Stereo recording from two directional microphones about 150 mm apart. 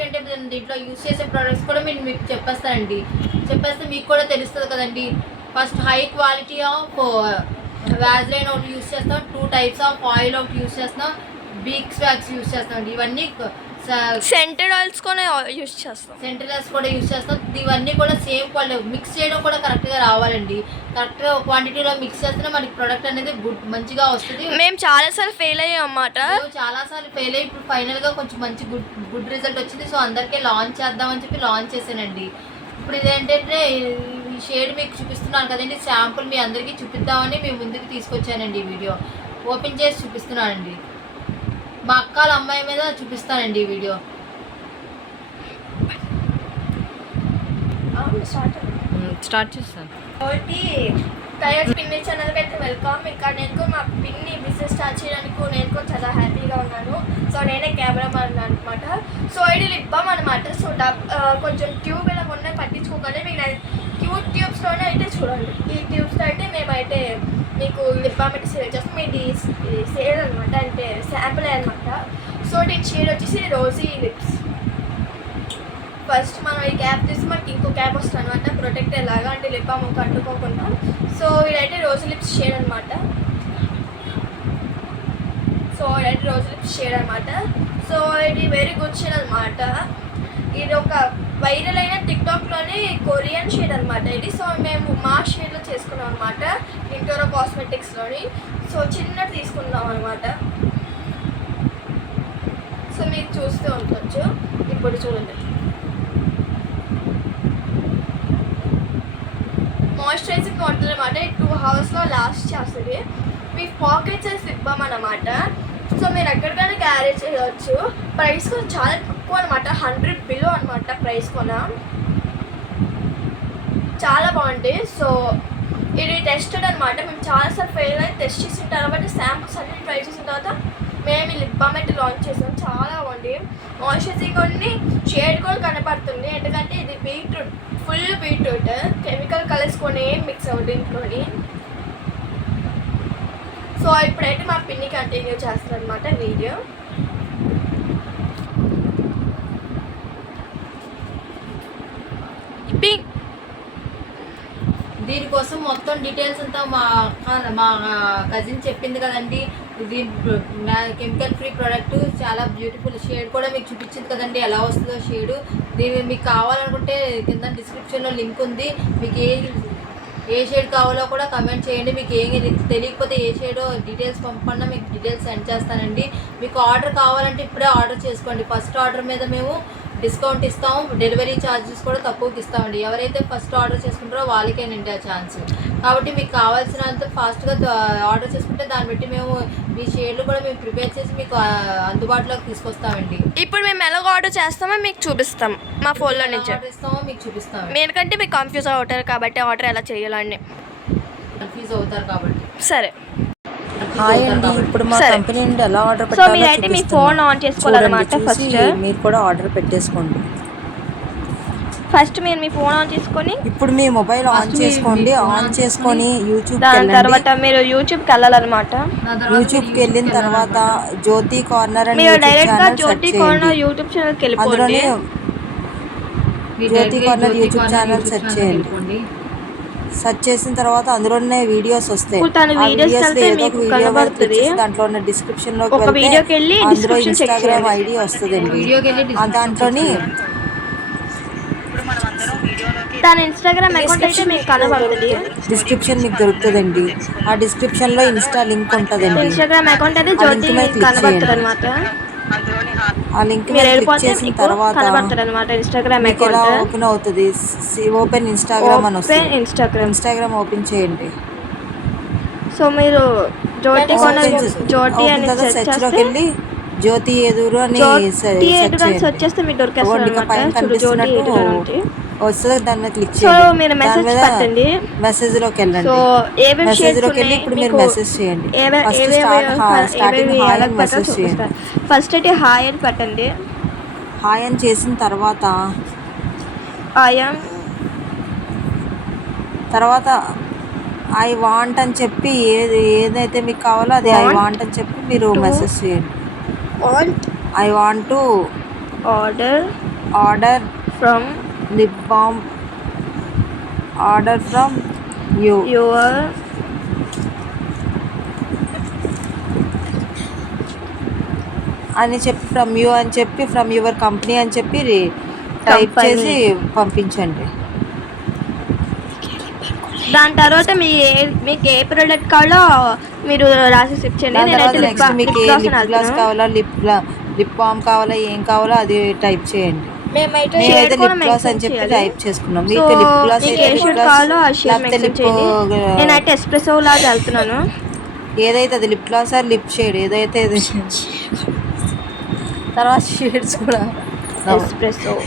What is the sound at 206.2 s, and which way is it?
A woman's voice, 10° left (ahead or behind).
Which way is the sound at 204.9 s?
Centre (ahead or behind).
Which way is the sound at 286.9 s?
20° left (ahead or behind).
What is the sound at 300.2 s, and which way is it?
Speech, 10° right (ahead or behind).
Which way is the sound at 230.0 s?
15° right (ahead or behind).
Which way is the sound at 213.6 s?
20° right (ahead or behind).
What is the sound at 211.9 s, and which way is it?
A woman's voice, 10° left (ahead or behind).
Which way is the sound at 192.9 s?
10° right (ahead or behind).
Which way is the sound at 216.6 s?
10° left (ahead or behind).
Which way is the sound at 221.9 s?
15° left (ahead or behind).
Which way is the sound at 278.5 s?
15° left (ahead or behind).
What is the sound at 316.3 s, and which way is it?
Speech, 10° right (ahead or behind).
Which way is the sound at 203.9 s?
20° right (ahead or behind).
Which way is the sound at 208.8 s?
15° right (ahead or behind).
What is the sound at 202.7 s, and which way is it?
A woman's voice, centre (ahead or behind).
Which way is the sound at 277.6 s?
15° right (ahead or behind).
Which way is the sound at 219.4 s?
15° right (ahead or behind).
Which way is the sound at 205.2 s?
20° right (ahead or behind).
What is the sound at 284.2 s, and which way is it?
Speech, 15° right (ahead or behind).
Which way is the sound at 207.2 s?
5° left (ahead or behind).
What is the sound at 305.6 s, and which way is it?
A woman's voice, 15° left (ahead or behind).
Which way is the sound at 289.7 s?
15° right (ahead or behind).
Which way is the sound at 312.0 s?
5° right (ahead or behind).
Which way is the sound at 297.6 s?
10° right (ahead or behind).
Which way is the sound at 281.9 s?
20° left (ahead or behind).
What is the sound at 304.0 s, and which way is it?
Speech, 10° right (ahead or behind).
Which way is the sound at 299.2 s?
15° left (ahead or behind).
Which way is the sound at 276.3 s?
10° left (ahead or behind).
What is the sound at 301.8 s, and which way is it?
Speech, 10° right (ahead or behind).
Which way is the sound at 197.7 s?
Centre (ahead or behind).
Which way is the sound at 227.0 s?
15° right (ahead or behind).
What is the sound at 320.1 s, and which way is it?
A woman's voice, 15° left (ahead or behind).